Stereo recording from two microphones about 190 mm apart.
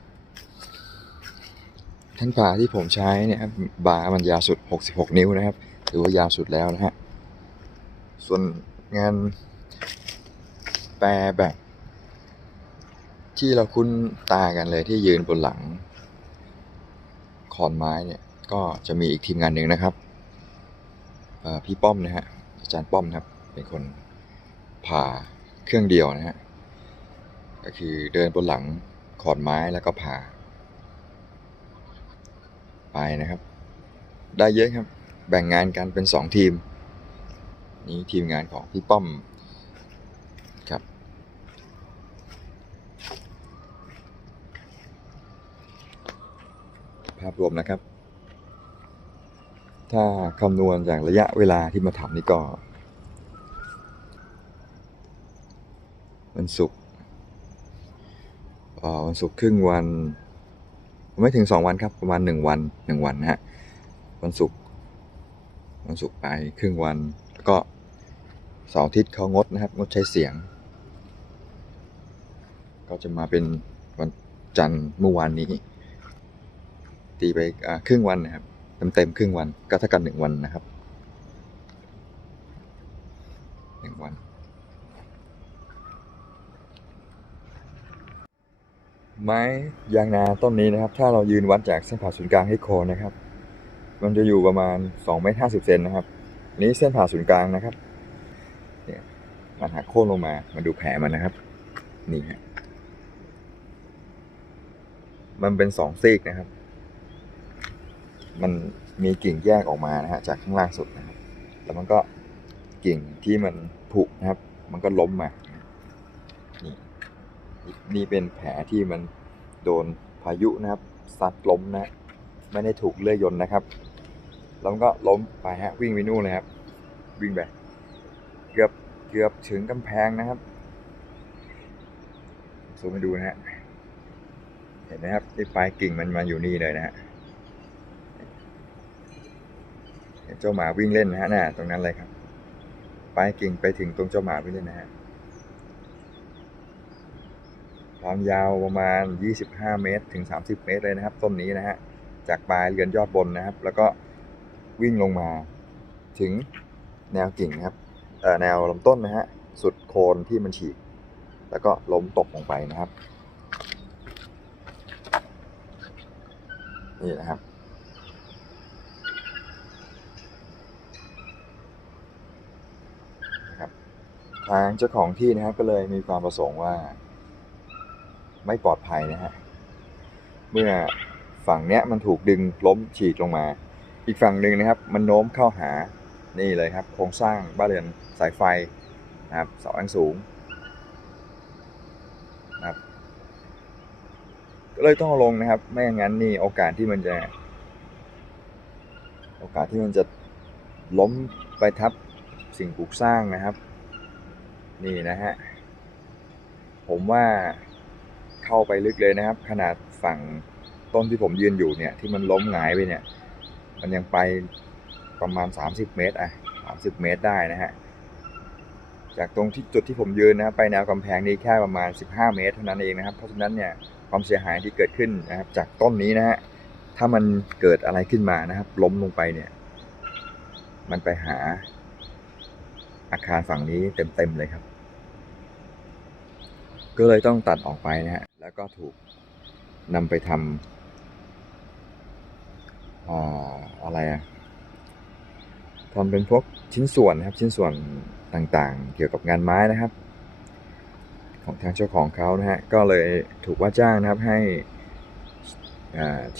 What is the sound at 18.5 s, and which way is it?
Speech, 5° right (ahead or behind).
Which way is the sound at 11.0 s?
5° right (ahead or behind).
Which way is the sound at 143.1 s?
5° right (ahead or behind).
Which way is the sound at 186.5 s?
10° right (ahead or behind).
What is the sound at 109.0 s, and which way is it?
Speech, 10° right (ahead or behind).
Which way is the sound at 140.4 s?
5° right (ahead or behind).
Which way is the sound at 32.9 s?
10° right (ahead or behind).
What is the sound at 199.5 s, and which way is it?
Speech, 5° right (ahead or behind).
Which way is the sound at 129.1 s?
5° right (ahead or behind).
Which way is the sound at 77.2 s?
5° right (ahead or behind).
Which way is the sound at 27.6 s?
15° right (ahead or behind).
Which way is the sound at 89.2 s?
20° right (ahead or behind).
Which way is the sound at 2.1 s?
25° right (ahead or behind).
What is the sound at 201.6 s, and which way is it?
Speech, 10° right (ahead or behind).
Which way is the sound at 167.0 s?
10° right (ahead or behind).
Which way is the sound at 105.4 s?
5° right (ahead or behind).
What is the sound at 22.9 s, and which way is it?
Speech, 5° right (ahead or behind).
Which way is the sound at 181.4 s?
10° right (ahead or behind).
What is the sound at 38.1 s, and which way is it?
Speech, 10° right (ahead or behind).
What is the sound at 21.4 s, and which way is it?
Speech, 20° right (ahead or behind).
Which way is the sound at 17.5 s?
25° right (ahead or behind).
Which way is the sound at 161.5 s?
Centre (ahead or behind).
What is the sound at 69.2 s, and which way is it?
Speech, 20° left (ahead or behind).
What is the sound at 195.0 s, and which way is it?
Speech, 10° right (ahead or behind).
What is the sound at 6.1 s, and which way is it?
Speech, 25° right (ahead or behind).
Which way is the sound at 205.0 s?
10° right (ahead or behind).